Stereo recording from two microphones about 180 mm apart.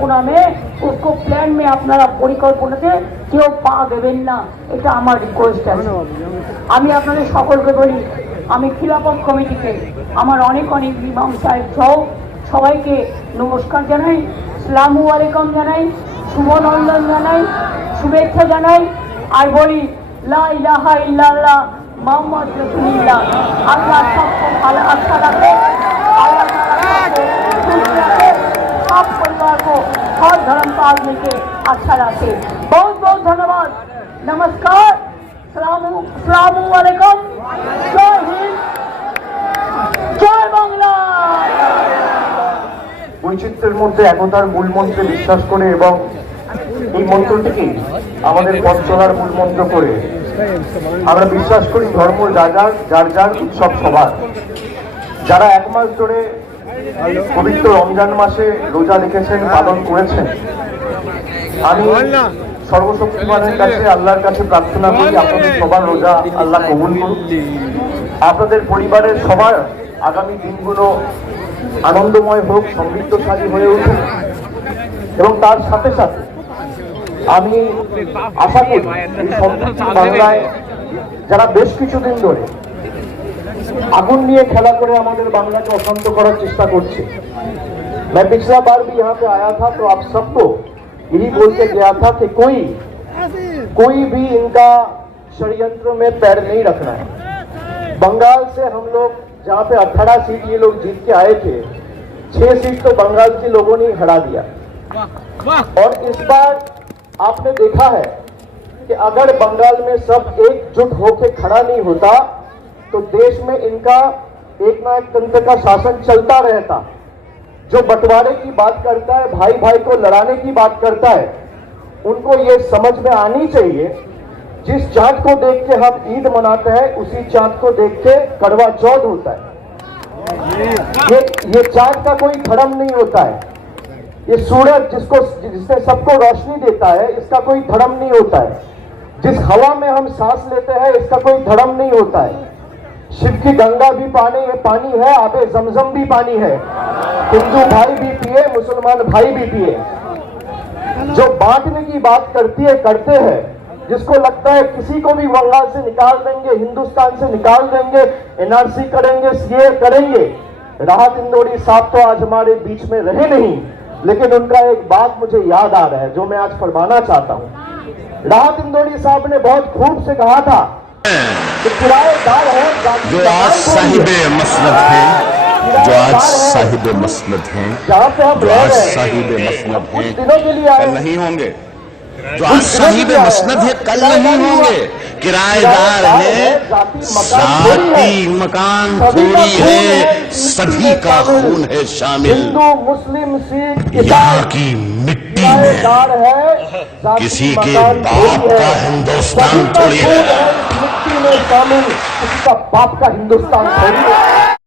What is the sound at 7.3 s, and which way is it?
Speech, 15° right (ahead or behind).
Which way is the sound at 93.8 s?
20° right (ahead or behind).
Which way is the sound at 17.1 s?
15° right (ahead or behind).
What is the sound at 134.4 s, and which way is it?
A man's voice, 20° right (ahead or behind).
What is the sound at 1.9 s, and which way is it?
Speech, 15° right (ahead or behind).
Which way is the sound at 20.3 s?
15° right (ahead or behind).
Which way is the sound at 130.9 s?
60° left (ahead or behind).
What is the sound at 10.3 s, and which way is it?
Speech, 15° right (ahead or behind).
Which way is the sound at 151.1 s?
25° right (ahead or behind).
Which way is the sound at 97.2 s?
5° left (ahead or behind).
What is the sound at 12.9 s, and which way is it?
Speech, 15° right (ahead or behind).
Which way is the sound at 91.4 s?
15° right (ahead or behind).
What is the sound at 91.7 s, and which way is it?
A man's voice, 25° right (ahead or behind).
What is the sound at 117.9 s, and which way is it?
A man's voice, 30° right (ahead or behind).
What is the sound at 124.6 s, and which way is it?
A man's voice, 30° right (ahead or behind).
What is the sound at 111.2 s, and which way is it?
A man's voice, 40° right (ahead or behind).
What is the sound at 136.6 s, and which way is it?
A man's voice, 25° right (ahead or behind).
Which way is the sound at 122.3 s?
25° right (ahead or behind).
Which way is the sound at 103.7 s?
20° right (ahead or behind).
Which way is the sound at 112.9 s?
25° right (ahead or behind).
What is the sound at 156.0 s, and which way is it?
A man's voice, 20° right (ahead or behind).